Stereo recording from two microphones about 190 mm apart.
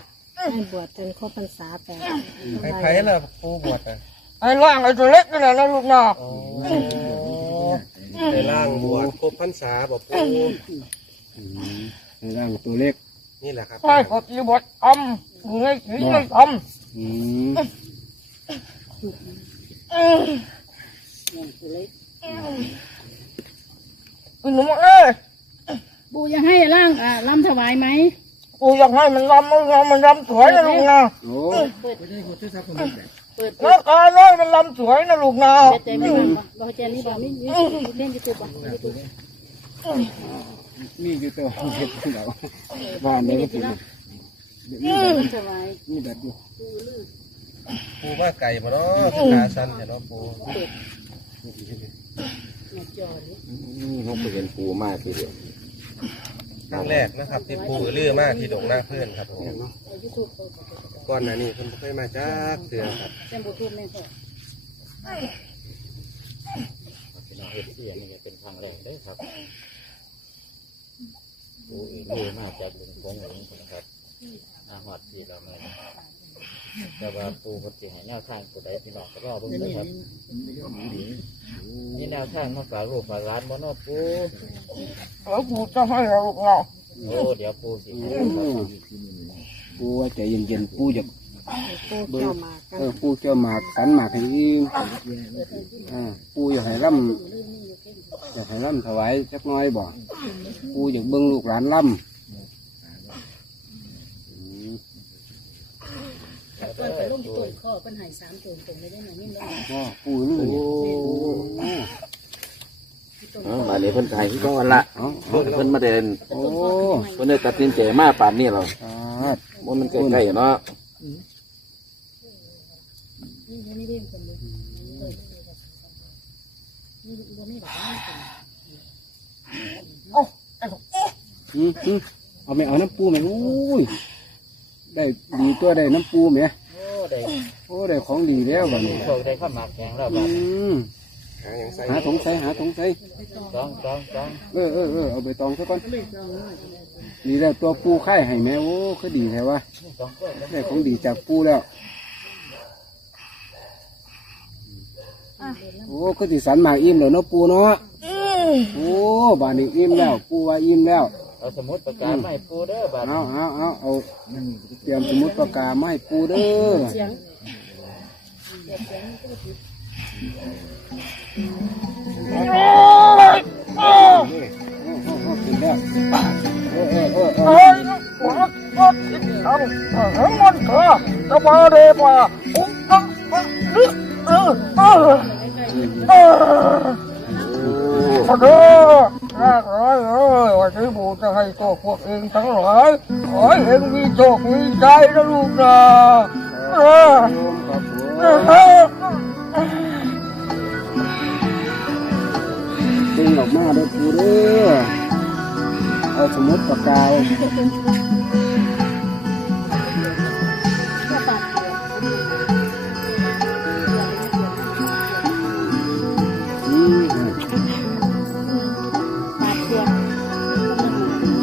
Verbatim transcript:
ให้บวชจนครบพรรษาแปดไอ้ไผ่ล่ะปูบวชอ่ะไอ้ล่างไอ้ตัวเล็กนี่แหละนะลูกน้องไอ้ล่างบวชครบพรรษาบอกปูไอ้ล่างตัวเล็กนี่แหละครับใช่ก็อีบวชอมเงยถึงเงยอมอืมหนูเอ้ยปูจะให้ร่างอ่ะรำถวายไหมปูอยากให้มันรำมันรำมันรำสวยนะลูกนะเปิดแล้วก็ร้อยมันรำสวยนะลูกนะเจนนี่บอกเจนนี่บอกนี่เล่นยูทูบบอกยูทูบนี่ยูทูบเราบ้านนี้ก็คือนี่ถวายนี่แบบดูปูว่าไก่มาเนาะขาสั้นแต่เนาะปูนี่เขาไปเห็นปูมากทีเดียวครั้งแรกนะครับที่ปูเลื่อมากที่ดงหน้าเพื่อนครับผมก่อนหน้านี้คุณเคยมาจากเสือครับเส้นบูทูบไม่พอเราเห็นเสียงนี่เป็นครั้งแรกได้ครับปูเลื่อมากจากหลวงพ่อหลวงนะครับอาหอดที่เราไม่แต่ว่าปูปฏิหารแนวทางตัวใดพี่น้องก็รอเบิ่งเลยครับนี่แนวทางมาฝากลูกฝากหลานบ่เนาะปูเออปูจะให้เราลูกเราโอ้เดี๋ยวปูสิปูว่าใจเย็นๆปูจะปูเจ้าหมากเออปูเจ้าหมากสันหมากให้ยิ่งอ่าปูอยากให้ร่ำอยากให้ร่ำถวายจักน้อยบ่ปูอยากเบิ่งลูกหลานร่ำตอนไปลงอยู่ต้นข้อเป็นหายสามตัวตรงไม่ได้หน่อยนิ่มเลยก็ปูนี่มาเดี๋ยวเพิ่นขายที่ก้อนละเพิ่นมาเดินโอ้เพิ่นได้ตัดสินใจมาป่านนี้เรามันมันใกล้ๆเนาะอืมอืมเอาไม่เอาน้ำปูไหมโอ้ยได้ดีตัวได้น้ำปูไหมโอ้ได้โอ้ได้ของดีแล้วบ้านี้โชคได้ข้าวหมากแข็งแล้วบ้าหาถุงใส่หาถุงใส่ตองตองตองเออเออเออเอาไปตองซะก่อนดีแล้วตัวปูไข่ให้แม่โอ้คือดีแท้วะได้ของดีจากปูแล้วโอ้คือติสันหมากอิ่มเลยเนาะปูเนาะโอ้บ้านนี้อิ่มแล้วปูว่าอิ่มแล้วเอาสมุดปากกาไม่ปูเด้อบ้านเอาเอาเอาเอาเตรียมสมุดปากกาไม่ปูเด้อกินแล้วเออเออเออเออทั้งหมดก็จะมาเรียมาอุ้งต้องเออเออเออมาเด้อน่าร้อยเลยวันนี้ปู่จะให้โชคพวกเองทั้งหลายขอให้เองมีโชคมีใจนะลูกนะเออดึงออกมาด้วยปู่เด้อเอาสมุดปากกา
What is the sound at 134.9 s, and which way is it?
Speech, 25° left (ahead or behind).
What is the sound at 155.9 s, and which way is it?
Speech, 25° left (ahead or behind).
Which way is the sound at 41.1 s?
45° left (ahead or behind).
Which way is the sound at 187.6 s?
15° left (ahead or behind).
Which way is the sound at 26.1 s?
50° left (ahead or behind).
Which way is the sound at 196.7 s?
5° left (ahead or behind).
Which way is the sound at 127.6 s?
10° left (ahead or behind).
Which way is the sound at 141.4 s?
50° left (ahead or behind).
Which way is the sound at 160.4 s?
25° left (ahead or behind).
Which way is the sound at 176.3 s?
65° left (ahead or behind).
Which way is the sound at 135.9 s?
10° left (ahead or behind).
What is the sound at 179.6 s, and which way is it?
Speech, 65° left (ahead or behind).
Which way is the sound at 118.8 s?
30° left (ahead or behind).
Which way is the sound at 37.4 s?
10° left (ahead or behind).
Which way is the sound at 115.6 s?
15° right (ahead or behind).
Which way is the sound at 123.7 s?
65° left (ahead or behind).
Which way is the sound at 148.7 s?
10° left (ahead or behind).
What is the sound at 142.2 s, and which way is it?
Speech, 25° left (ahead or behind).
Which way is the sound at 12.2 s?
45° left (ahead or behind).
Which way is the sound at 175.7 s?
65° left (ahead or behind).